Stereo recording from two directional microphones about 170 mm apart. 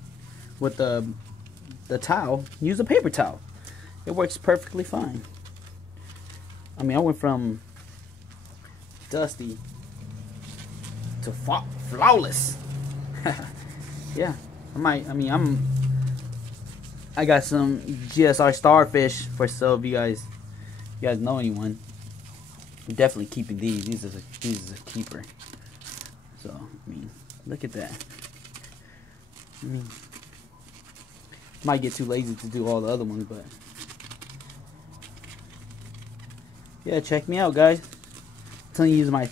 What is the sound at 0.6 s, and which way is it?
Speech, 20° left (ahead or behind).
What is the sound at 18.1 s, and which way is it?
Speech, 20° left (ahead or behind).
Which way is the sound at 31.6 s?
20° left (ahead or behind).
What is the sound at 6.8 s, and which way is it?
Speech, 10° left (ahead or behind).